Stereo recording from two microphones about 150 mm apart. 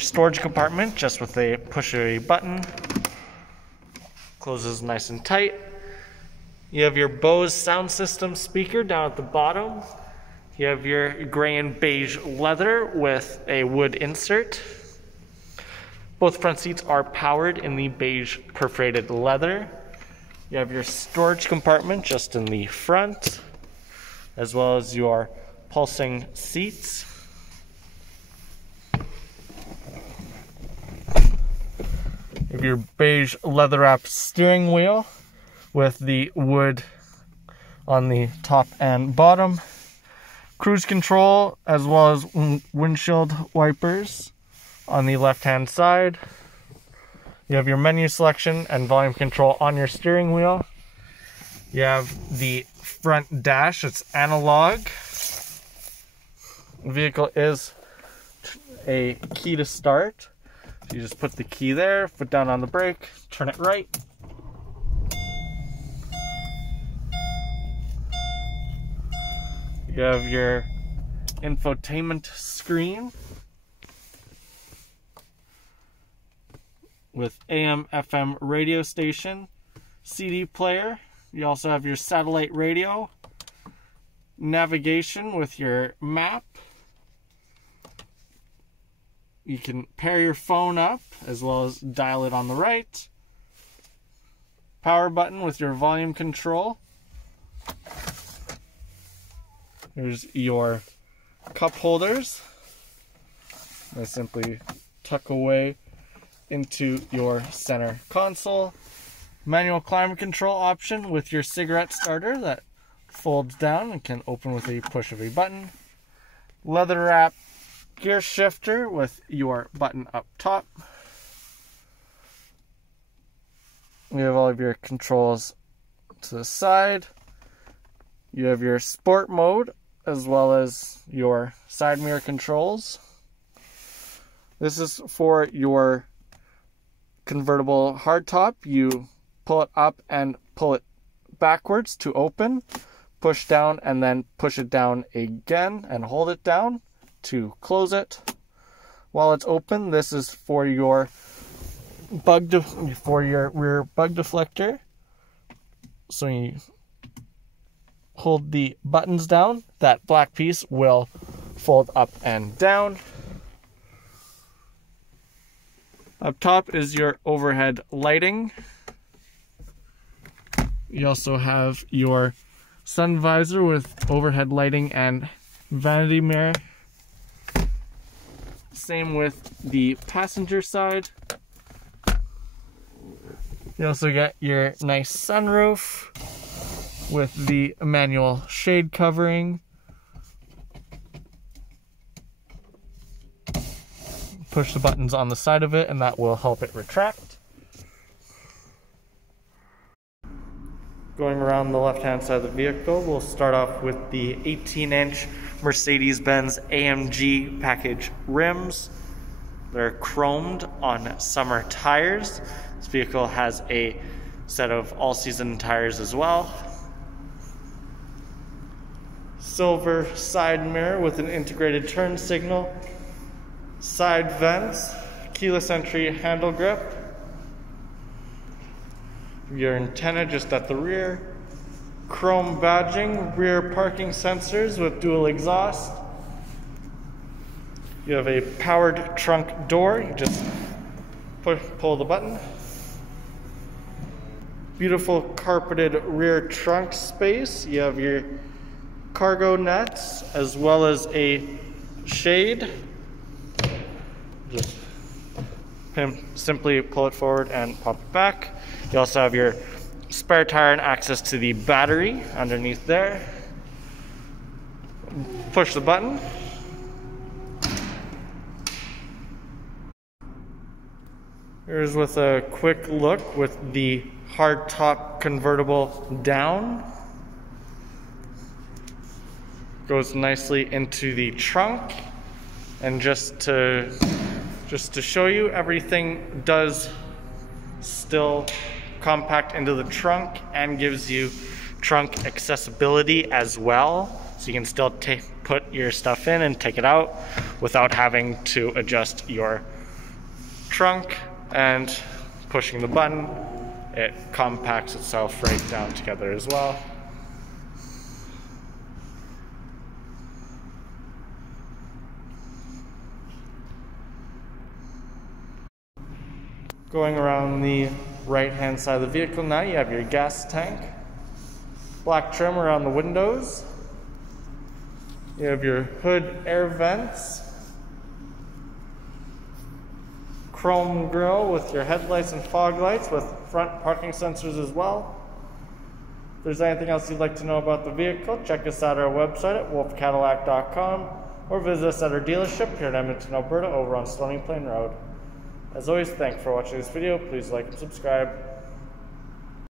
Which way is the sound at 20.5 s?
20° right (ahead or behind).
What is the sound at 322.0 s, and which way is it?
Speech, 5° left (ahead or behind).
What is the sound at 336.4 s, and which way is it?
A man's voice, 5° left (ahead or behind).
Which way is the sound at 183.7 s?
25° right (ahead or behind).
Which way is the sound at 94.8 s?
35° left (ahead or behind).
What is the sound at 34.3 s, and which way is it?
Speech, 40° left (ahead or behind).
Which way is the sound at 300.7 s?
5° left (ahead or behind).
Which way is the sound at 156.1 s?
40° right (ahead or behind).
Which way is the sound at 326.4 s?
10° left (ahead or behind).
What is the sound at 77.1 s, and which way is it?
Speech, 50° left (ahead or behind).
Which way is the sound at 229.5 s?
Centre (ahead or behind).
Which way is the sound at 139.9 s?
25° right (ahead or behind).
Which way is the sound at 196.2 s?
25° right (ahead or behind).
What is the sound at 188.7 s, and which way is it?
Speech, 50° right (ahead or behind).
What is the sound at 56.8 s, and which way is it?
Speech, 5° right (ahead or behind).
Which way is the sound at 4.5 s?
10° left (ahead or behind).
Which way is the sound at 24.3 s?
25° right (ahead or behind).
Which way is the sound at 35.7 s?
15° left (ahead or behind).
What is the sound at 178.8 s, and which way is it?
Speech, 45° left (ahead or behind).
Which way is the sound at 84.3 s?
50° left (ahead or behind).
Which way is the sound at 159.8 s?
55° right (ahead or behind).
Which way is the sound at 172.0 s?
40° left (ahead or behind).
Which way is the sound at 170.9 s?
70° left (ahead or behind).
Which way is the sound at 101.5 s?
55° left (ahead or behind).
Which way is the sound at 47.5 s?
15° left (ahead or behind).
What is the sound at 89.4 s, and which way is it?
Speech, 50° left (ahead or behind).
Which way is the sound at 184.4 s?
45° right (ahead or behind).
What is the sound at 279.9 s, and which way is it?
Speech, 25° left (ahead or behind).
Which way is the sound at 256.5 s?
15° left (ahead or behind).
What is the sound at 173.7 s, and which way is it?
Speech, 50° left (ahead or behind).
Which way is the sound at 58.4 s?
25° left (ahead or behind).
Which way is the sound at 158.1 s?
35° right (ahead or behind).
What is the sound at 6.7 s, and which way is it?
A man's voice, 45° left (ahead or behind).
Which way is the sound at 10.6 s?
15° left (ahead or behind).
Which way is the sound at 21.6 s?
50° right (ahead or behind).